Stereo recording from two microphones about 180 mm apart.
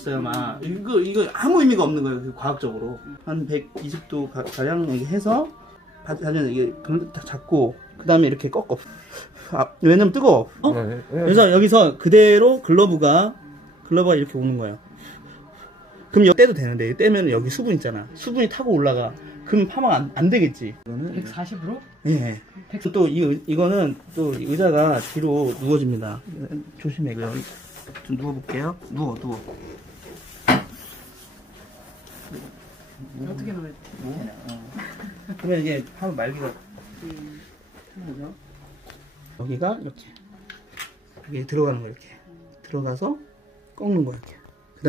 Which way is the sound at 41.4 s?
40° right (ahead or behind).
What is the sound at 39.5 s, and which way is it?
Speech, 30° right (ahead or behind).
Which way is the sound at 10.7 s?
10° right (ahead or behind).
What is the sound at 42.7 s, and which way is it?
Speech, 40° right (ahead or behind).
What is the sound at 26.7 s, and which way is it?
Speech, 10° right (ahead or behind).